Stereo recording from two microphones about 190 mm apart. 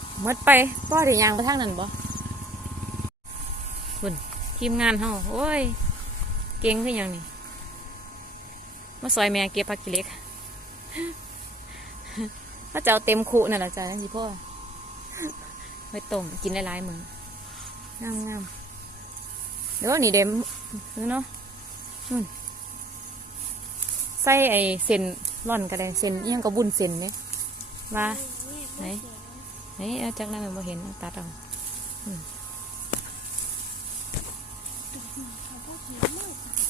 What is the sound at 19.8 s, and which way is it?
A woman's voice, 15° right (ahead or behind).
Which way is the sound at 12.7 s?
10° right (ahead or behind).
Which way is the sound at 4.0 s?
Centre (ahead or behind).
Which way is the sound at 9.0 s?
Centre (ahead or behind).